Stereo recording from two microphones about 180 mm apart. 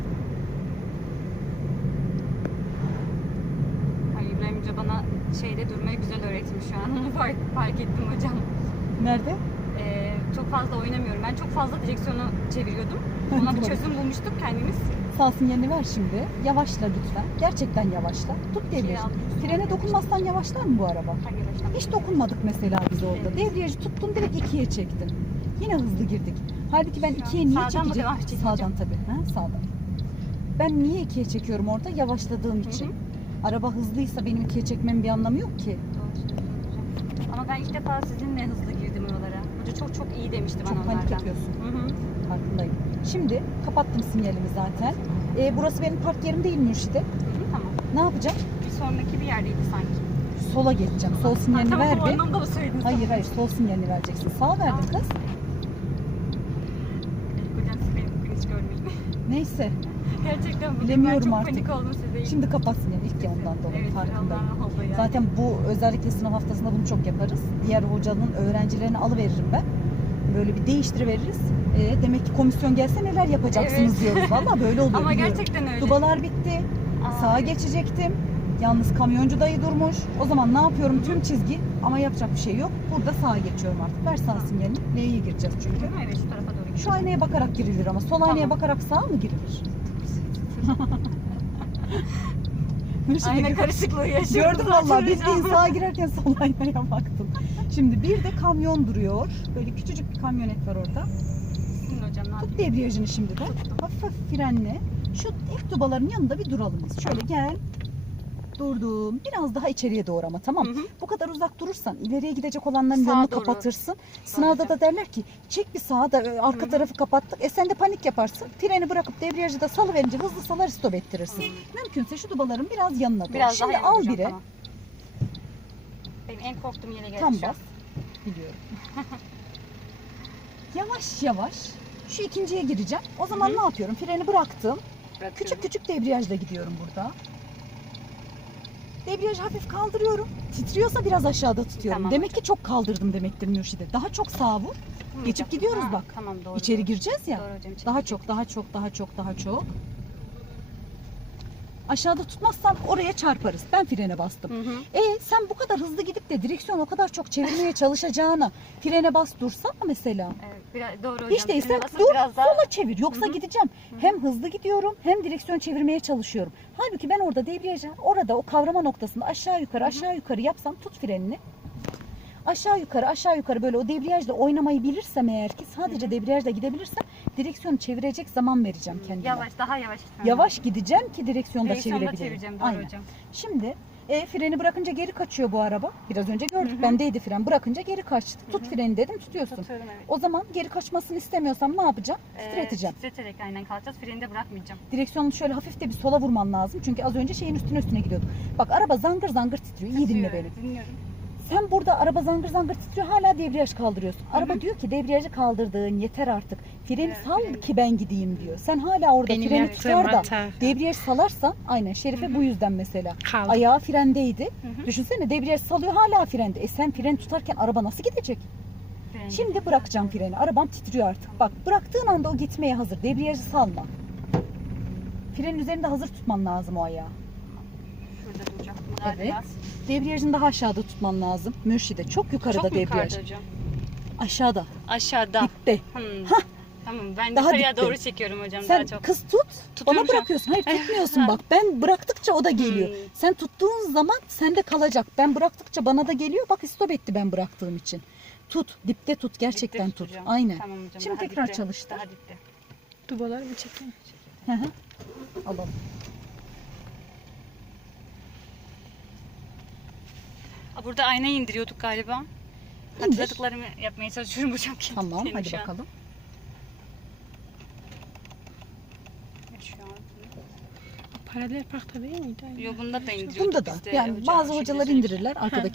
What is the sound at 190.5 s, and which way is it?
Speech, 15° right (ahead or behind).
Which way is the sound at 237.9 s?
40° left (ahead or behind).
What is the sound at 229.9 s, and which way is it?
Speech, 10° right (ahead or behind).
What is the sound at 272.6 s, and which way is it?
Speech, 35° left (ahead or behind).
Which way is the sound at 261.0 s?
25° left (ahead or behind).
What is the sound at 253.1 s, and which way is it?
Speech, 30° right (ahead or behind).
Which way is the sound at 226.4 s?
30° right (ahead or behind).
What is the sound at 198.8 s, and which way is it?
Speech, 15° right (ahead or behind).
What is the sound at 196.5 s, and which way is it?
Speech, 30° right (ahead or behind).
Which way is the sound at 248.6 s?
10° right (ahead or behind).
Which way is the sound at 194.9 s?
10° right (ahead or behind).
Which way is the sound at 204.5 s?
10° right (ahead or behind).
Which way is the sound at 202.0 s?
40° right (ahead or behind).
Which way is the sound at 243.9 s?
25° right (ahead or behind).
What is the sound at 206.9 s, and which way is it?
Speech, 10° right (ahead or behind).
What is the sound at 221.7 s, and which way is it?
Speech, 15° right (ahead or behind).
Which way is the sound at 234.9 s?
40° left (ahead or behind).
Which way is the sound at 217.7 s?
15° right (ahead or behind).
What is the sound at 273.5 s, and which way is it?
Speech, 20° right (ahead or behind).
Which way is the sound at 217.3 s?
35° right (ahead or behind).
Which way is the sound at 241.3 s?
25° right (ahead or behind).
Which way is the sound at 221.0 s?
40° right (ahead or behind).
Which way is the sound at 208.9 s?
10° right (ahead or behind).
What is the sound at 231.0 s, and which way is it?
Speech, 50° right (ahead or behind).